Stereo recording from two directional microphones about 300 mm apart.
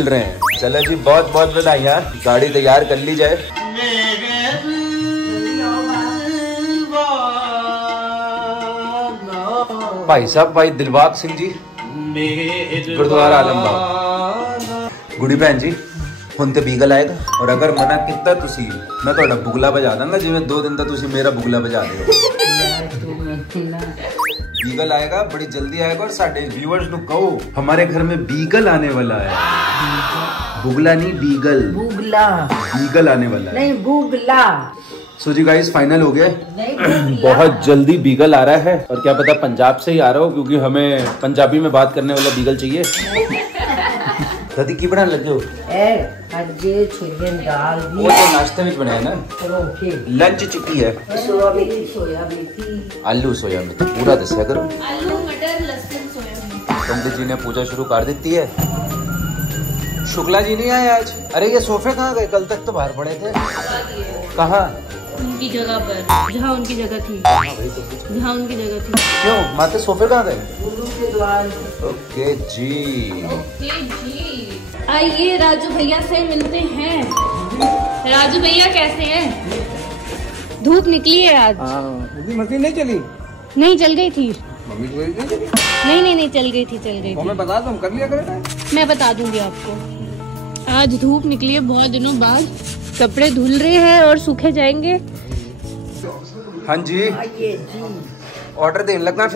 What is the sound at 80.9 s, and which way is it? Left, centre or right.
Speech, centre.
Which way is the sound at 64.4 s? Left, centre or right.
Centre.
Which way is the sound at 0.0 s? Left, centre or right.
Centre.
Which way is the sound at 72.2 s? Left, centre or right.
Centre.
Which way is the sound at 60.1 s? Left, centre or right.
Centre.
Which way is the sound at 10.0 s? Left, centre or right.
Centre.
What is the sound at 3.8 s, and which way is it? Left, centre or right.
Music, centre.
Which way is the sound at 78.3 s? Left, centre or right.
Centre.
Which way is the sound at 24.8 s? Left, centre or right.
Centre.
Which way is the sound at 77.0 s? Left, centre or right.
Centre.